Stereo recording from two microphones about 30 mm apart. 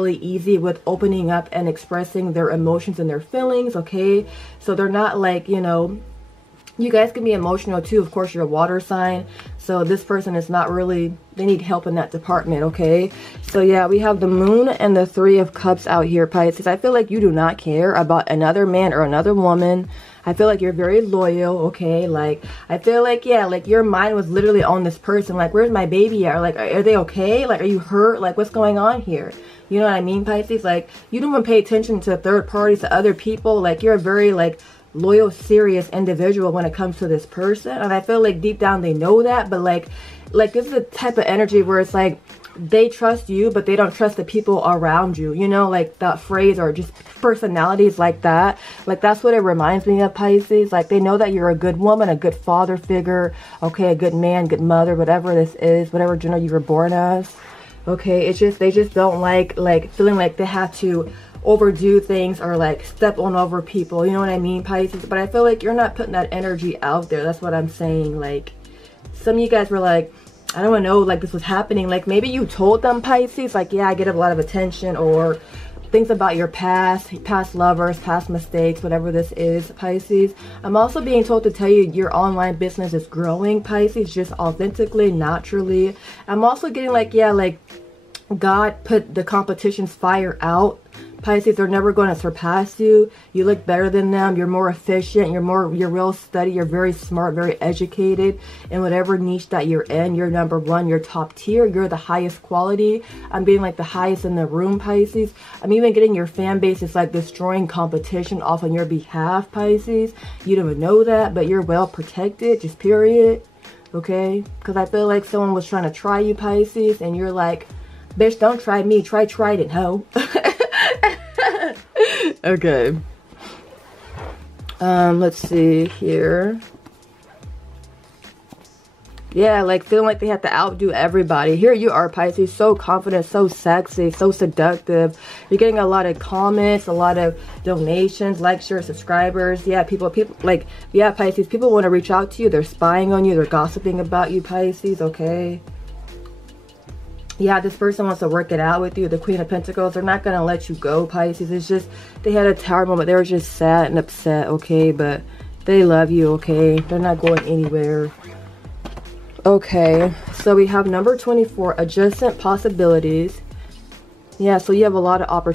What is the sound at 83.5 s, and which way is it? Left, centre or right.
Speech, centre.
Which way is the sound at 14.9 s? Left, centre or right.
Left.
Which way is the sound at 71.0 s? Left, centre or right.
Centre.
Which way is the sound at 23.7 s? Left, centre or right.
Centre.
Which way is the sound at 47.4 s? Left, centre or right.
Centre.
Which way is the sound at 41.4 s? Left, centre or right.
Left.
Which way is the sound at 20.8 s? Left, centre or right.
Centre.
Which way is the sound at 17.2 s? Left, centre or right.
Left.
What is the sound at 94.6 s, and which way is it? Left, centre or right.
Speech, centre.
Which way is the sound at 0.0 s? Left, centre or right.
Centre.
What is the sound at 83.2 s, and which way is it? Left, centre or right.
Speech, centre.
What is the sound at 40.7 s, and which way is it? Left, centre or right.
Speech, centre.